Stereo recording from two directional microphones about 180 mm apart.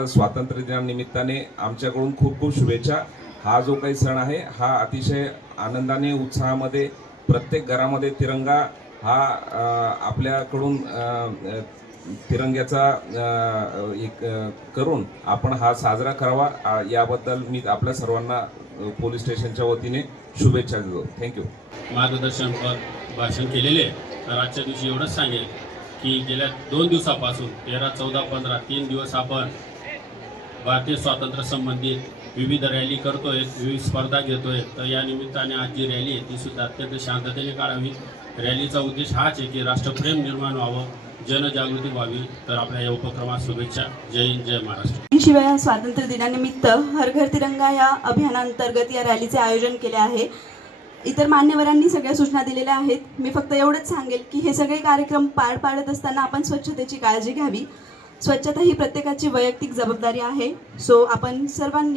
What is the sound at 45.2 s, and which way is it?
A woman's voice, 20° right (ahead or behind).